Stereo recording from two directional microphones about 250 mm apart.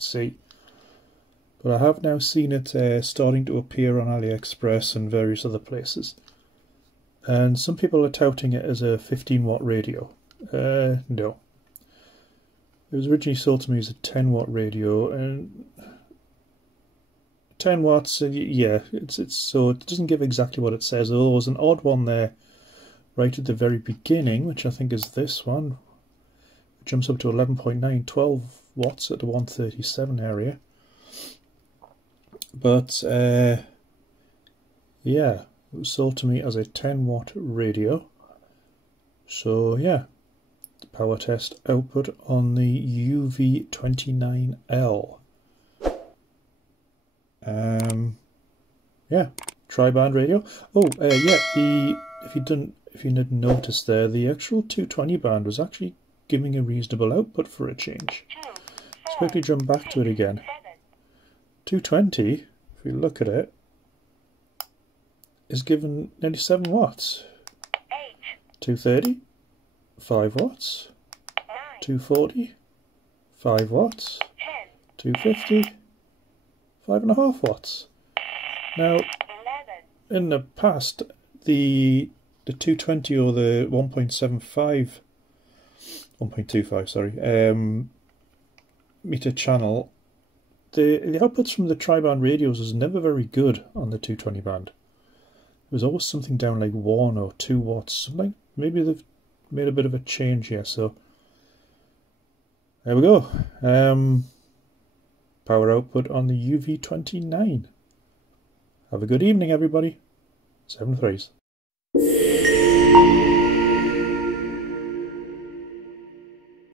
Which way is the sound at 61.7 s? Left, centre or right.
Left.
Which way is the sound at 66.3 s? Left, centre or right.
Left.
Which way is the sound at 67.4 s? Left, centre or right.
Centre.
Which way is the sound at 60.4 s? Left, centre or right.
Centre.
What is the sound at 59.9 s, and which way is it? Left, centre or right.
Speech, centre.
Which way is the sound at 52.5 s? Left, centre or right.
Left.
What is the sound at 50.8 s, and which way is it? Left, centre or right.
Speech, centre.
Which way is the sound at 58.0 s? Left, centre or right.
Centre.